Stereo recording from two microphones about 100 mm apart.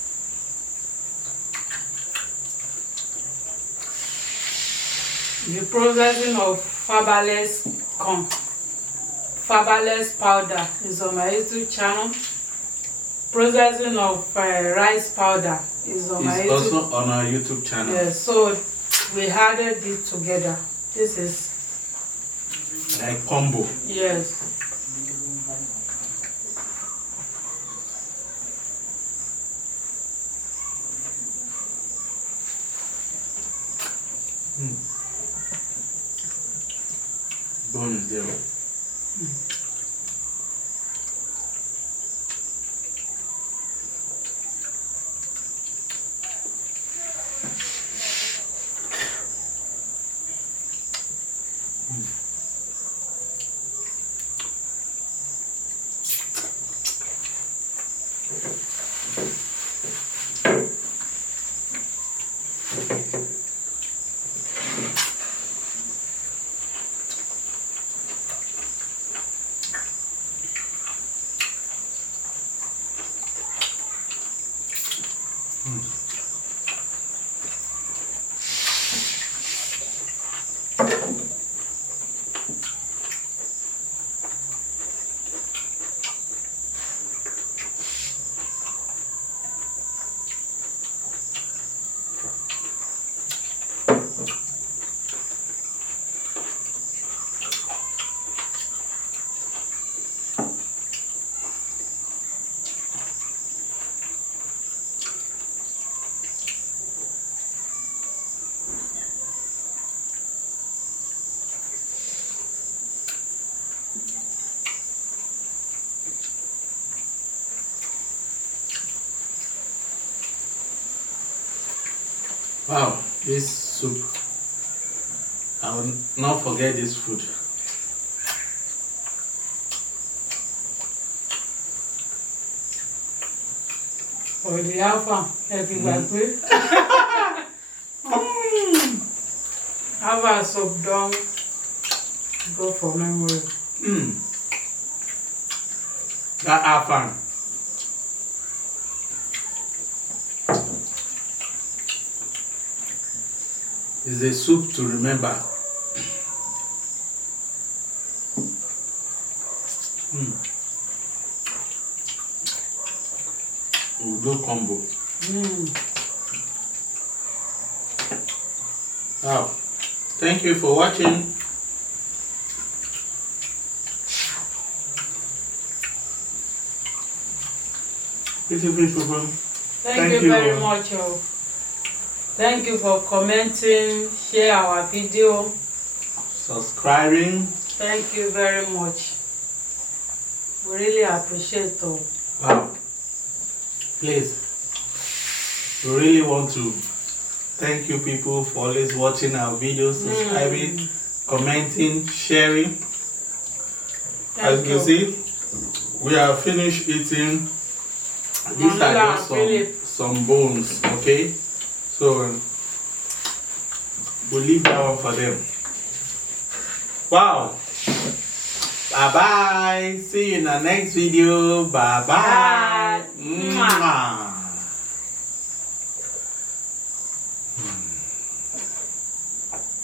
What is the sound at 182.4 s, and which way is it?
Speech, centre (ahead or behind).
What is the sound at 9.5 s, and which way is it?
Speech, 10° left (ahead or behind).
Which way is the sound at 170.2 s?
Centre (ahead or behind).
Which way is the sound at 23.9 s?
10° left (ahead or behind).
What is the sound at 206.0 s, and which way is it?
Speech, centre (ahead or behind).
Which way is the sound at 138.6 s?
Centre (ahead or behind).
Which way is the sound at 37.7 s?
Centre (ahead or behind).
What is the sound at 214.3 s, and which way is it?
Speech, centre (ahead or behind).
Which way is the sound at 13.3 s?
10° left (ahead or behind).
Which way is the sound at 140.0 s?
15° left (ahead or behind).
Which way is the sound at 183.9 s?
5° left (ahead or behind).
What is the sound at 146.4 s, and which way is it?
Speech, centre (ahead or behind).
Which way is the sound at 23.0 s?
Centre (ahead or behind).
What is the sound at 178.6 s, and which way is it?
Speech, centre (ahead or behind).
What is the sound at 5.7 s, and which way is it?
Speech, 10° left (ahead or behind).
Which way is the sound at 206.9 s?
5° left (ahead or behind).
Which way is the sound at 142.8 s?
10° left (ahead or behind).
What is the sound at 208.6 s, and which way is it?
Speech, centre (ahead or behind).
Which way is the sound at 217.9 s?
5° left (ahead or behind).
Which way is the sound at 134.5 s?
10° left (ahead or behind).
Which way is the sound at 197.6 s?
Centre (ahead or behind).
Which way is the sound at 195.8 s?
Centre (ahead or behind).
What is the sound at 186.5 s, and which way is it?
Speech, centre (ahead or behind).